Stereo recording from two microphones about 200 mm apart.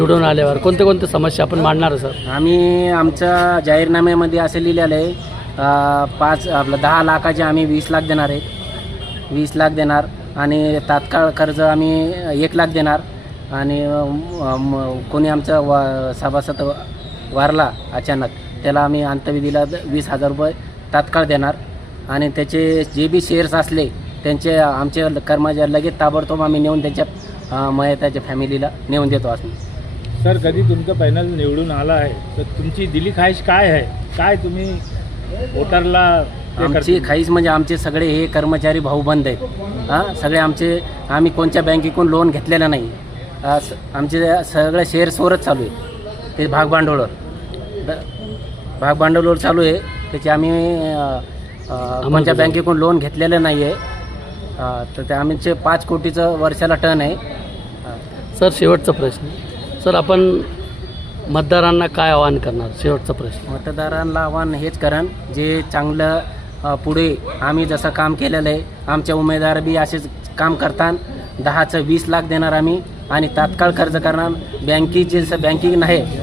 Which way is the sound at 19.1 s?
10° right (ahead or behind).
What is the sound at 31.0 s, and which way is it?
Speech, 55° left (ahead or behind).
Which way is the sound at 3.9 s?
5° right (ahead or behind).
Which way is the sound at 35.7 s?
50° left (ahead or behind).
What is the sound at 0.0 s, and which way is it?
Speech, centre (ahead or behind).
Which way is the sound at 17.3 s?
10° right (ahead or behind).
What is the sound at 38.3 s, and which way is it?
Speech, centre (ahead or behind).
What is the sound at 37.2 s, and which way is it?
Speech, centre (ahead or behind).